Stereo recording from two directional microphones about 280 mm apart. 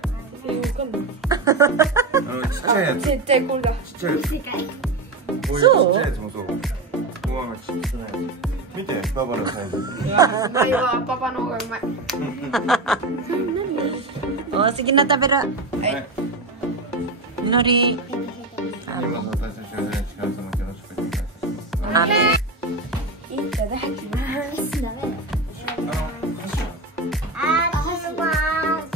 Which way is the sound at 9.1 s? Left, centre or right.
Centre.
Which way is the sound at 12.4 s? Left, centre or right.
Centre.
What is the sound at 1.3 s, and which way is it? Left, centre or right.
Speech, centre.